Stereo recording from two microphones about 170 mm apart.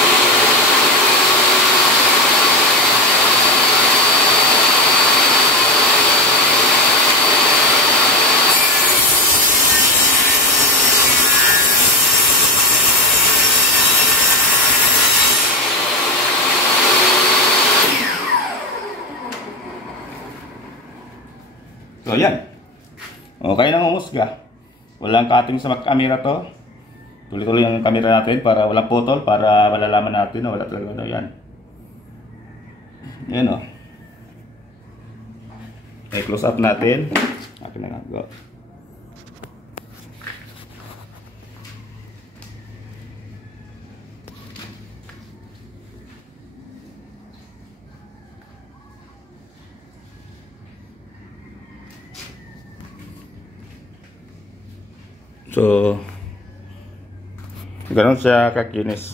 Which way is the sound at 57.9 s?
5° left (ahead or behind).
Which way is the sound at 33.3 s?
20° left (ahead or behind).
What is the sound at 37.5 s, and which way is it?
Speech, 35° left (ahead or behind).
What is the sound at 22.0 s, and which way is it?
Speech, 15° left (ahead or behind).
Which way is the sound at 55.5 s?
10° left (ahead or behind).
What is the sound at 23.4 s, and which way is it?
Speech, 30° left (ahead or behind).